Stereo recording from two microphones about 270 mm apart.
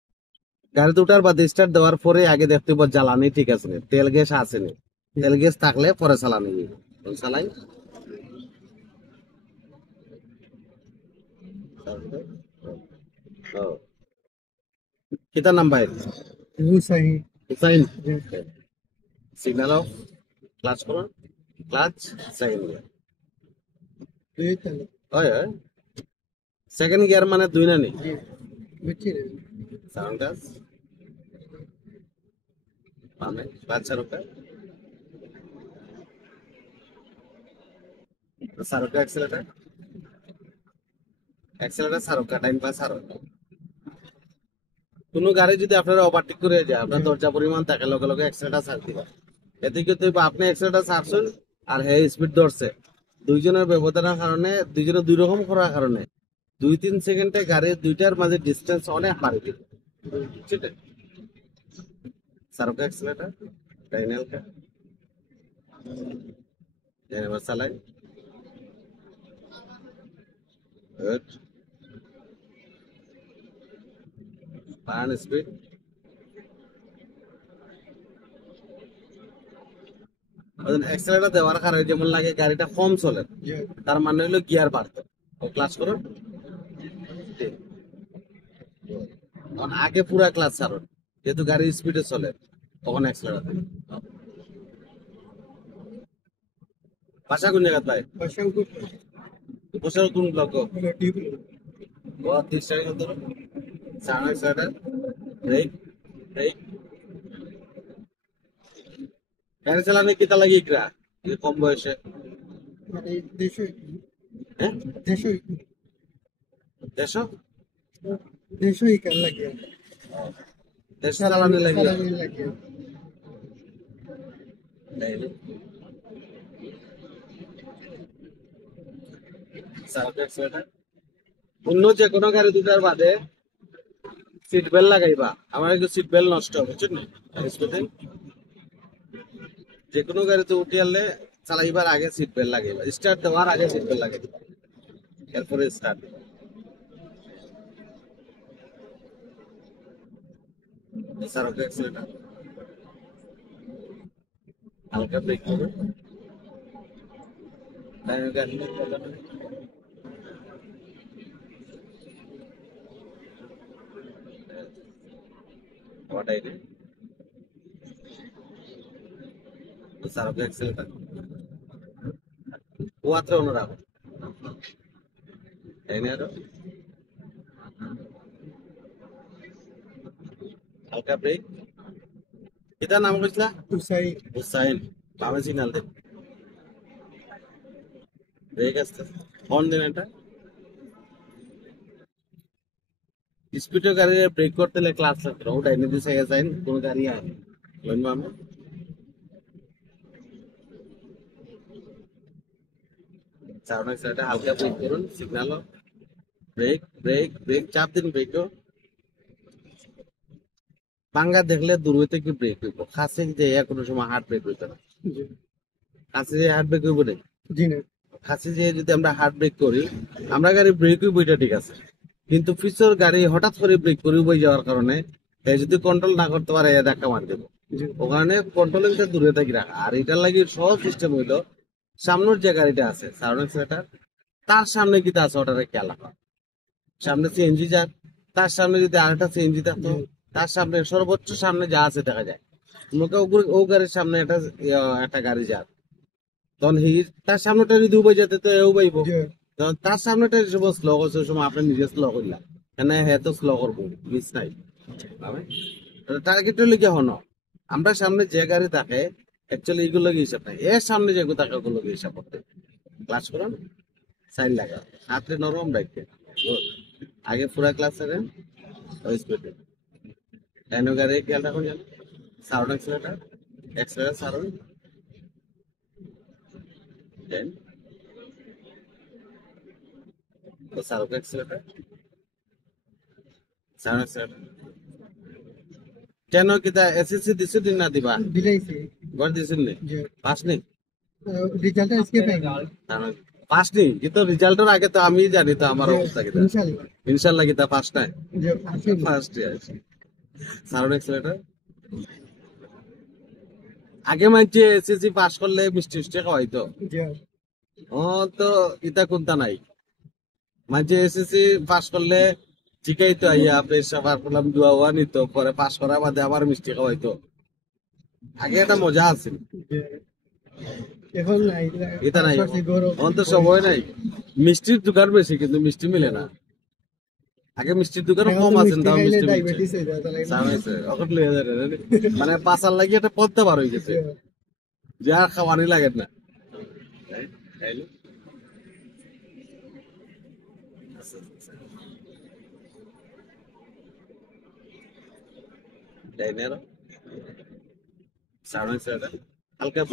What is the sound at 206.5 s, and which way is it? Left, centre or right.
Speech, centre.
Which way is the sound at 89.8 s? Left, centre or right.
Centre.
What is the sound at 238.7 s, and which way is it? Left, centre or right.
Speech, centre.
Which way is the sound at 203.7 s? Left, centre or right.
Centre.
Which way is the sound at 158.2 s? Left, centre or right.
Centre.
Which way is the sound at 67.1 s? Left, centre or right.
Centre.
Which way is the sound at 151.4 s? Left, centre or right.
Centre.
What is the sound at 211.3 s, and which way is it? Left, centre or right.
A man's voice, centre.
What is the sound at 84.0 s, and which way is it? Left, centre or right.
Speech, centre.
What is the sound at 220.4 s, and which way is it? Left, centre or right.
A man's voice, centre.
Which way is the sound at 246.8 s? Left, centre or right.
Centre.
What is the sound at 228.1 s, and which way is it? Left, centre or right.
A man's voice, centre.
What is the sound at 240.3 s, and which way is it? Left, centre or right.
Speech, centre.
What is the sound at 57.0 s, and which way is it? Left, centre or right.
Speech, centre.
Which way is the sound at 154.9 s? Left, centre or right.
Centre.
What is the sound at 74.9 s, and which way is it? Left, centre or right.
Speech, centre.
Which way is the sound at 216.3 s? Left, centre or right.
Centre.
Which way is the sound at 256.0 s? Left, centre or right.
Centre.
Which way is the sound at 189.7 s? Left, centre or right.
Centre.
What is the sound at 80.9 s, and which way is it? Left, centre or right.
Speech, centre.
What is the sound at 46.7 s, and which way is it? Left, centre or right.
Speech, centre.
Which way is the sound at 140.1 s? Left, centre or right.
Centre.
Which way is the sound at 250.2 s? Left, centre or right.
Centre.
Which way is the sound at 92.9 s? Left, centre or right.
Centre.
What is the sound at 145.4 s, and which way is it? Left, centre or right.
A man's voice, centre.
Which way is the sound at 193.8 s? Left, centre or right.
Centre.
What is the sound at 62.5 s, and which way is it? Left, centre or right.
A man's voice, centre.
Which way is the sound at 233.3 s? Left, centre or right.
Centre.